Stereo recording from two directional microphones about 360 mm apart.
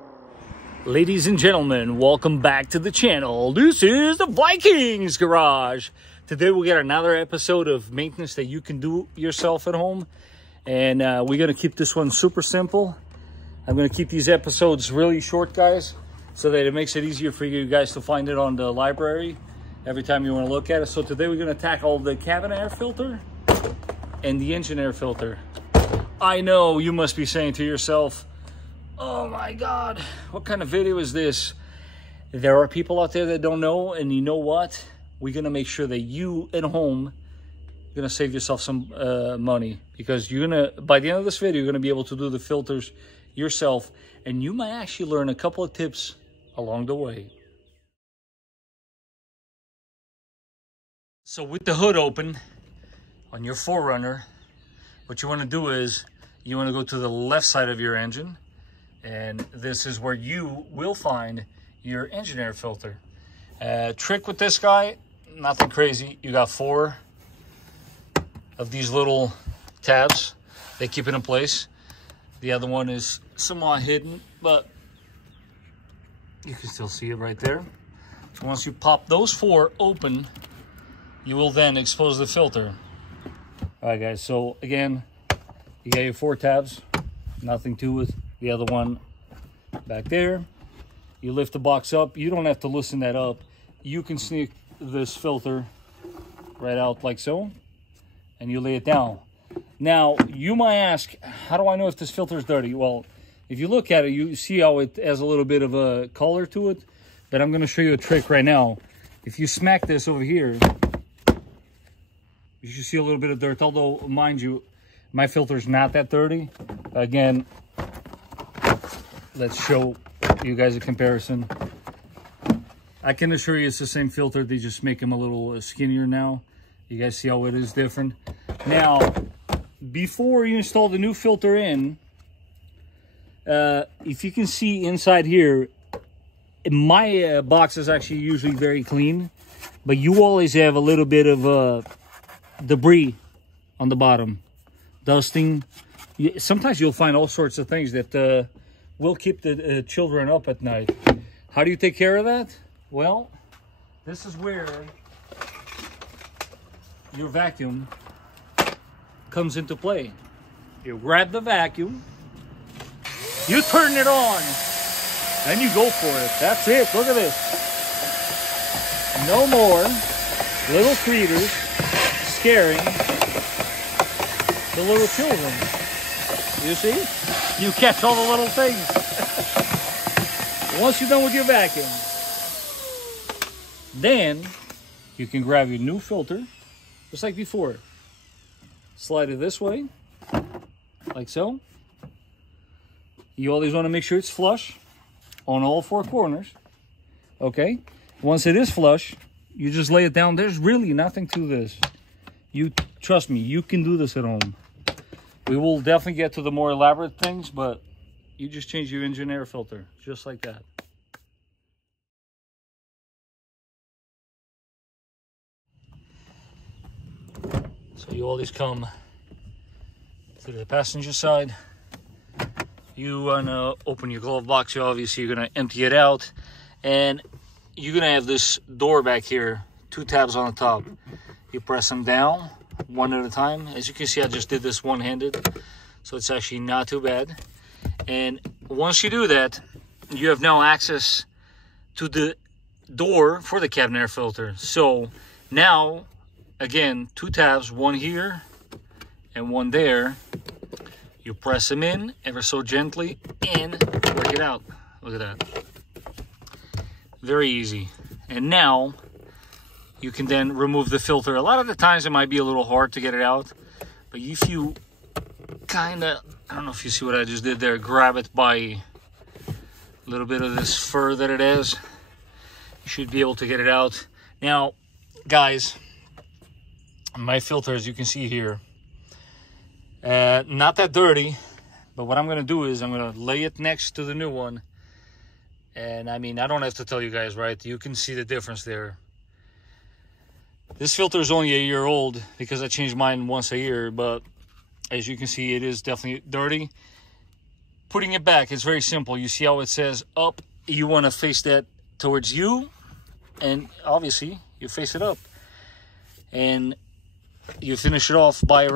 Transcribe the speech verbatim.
Ladies and gentlemen, welcome back to the channel. This is the Vikings Garage. Today we got another episode of maintenance that you can do yourself at home. And uh, we're going to keep this one super simple. I'm going to keep these episodes really short, guys, so that it makes it easier for you guys to find it on the library every time you want to look at it. So today we're going to tackle the cabin air filter and the engine air filter. I know you must be saying to yourself, oh my God, what kind of video is this? There are people out there that don't know, and you know what? We're gonna make sure that you at home are gonna save yourself some uh, money, because you're gonna, by the end of this video, you're gonna be able to do the filters yourself, and you might actually learn a couple of tips along the way. So with the hood open on your four runner, what you wanna do is you wanna go to the left side of your engine, and this is where you will find your engine air filter. Uh, trick with this guy, nothing crazy. You got four of these little tabs. They keep it in place. The other one is somewhat hidden, but you can still see it right there. So once you pop those four open, you will then expose the filter. All right, guys, so again, you got your four tabs, nothing to it. The other one back there. You lift the box up. You don't have to loosen that up. You can sneak this filter right out like so, and you lay it down. Now, you might ask, how do I know if this filter is dirty? Well, if you look at it, you see how it has a little bit of a color to it, but I'm going to show you a trick right now. If you smack this over here, you should see a little bit of dirt, although, mind you, my filter is not that dirty. Again, let's show you guys a comparison. I can assure you it's the same filter. They just make them a little skinnier now. You guys see how it is different. Now, before you install the new filter in, uh, if you can see inside here, my uh, box is actually usually very clean, but you always have a little bit of uh, debris on the bottom. Dusting. Sometimes you'll find all sorts of things that uh, will keep the uh, children up at night. How do you take care of that? Well, this is where your vacuum comes into play. You grab the vacuum, you turn it on, and you go for it. That's it. Look at this. No more little critters scaring the little children. You see? You catch all the little things. Once you're done with your vacuum, then you can grab your new filter, just like before. Slide it this way, like so. You always want to make sure it's flush on all four corners. Okay? Once it is flush, you just lay it down. There's really nothing to this. You trust me, you can do this at home. We will definitely get to the more elaborate things, but you just change your engine air filter, just like that. So you always come to the passenger side. You wanna open your glove box. Obviously, you're gonna empty it out, and you're gonna have this door back here, two tabs on the top. You press them down one at a time. As you can see, I just did this one-handed, so it's actually not too bad. And once you do that, you have now access to the door for the cabin air filter. So now, again, two tabs, one here and one there. You press them in ever so gently and work it out. Look at that. Very easy. And now you can then remove the filter. A lot of the times it might be a little hard to get it out, but if you kind of, I don't know if you see what I just did there, grab it by a little bit of this fur that it is, you should be able to get it out. Now, guys, my filter, as you can see here, uh, not that dirty, but what I'm going to do is I'm going to lay it next to the new one. And I mean, I don't have to tell you guys, right? You can see the difference there. This filter is only a year old because I change mine once a year, but as you can see, it is definitely dirty. Putting it back is very simple. You see how it says up? You want to face that towards you, and obviously you face it up. And you finish it off by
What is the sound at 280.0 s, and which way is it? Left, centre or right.
Speech, centre.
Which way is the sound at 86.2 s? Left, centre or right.
Centre.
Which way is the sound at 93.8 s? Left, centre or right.
Centre.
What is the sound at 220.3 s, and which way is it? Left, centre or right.
A man's voice, centre.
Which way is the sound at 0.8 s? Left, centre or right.
Centre.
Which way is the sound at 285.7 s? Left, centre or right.
Centre.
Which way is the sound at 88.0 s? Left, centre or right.
Centre.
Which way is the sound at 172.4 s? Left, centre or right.
Centre.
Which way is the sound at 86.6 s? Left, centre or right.
Centre.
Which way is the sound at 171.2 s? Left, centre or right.
Centre.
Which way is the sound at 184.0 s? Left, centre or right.
Centre.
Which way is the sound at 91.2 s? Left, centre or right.
Centre.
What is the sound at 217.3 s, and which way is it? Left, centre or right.
Door, centre.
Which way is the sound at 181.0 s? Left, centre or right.
Left.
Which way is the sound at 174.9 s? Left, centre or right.
Centre.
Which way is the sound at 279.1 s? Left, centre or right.
Centre.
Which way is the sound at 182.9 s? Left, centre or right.
Centre.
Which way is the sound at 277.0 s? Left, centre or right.
Centre.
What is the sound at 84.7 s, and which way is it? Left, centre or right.
Computer keyboard, centre.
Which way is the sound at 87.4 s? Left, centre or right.
Centre.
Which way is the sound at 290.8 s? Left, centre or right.
Centre.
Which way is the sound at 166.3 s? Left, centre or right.
Centre.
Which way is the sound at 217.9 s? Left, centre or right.
Centre.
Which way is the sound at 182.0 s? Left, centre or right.
Centre.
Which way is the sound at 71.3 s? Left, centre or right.
Centre.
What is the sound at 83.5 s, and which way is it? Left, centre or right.
Speech, centre.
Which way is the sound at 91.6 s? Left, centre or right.
Centre.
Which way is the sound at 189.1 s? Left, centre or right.
Centre.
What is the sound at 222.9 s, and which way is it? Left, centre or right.
A man's voice, centre.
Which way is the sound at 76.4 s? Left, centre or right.
Centre.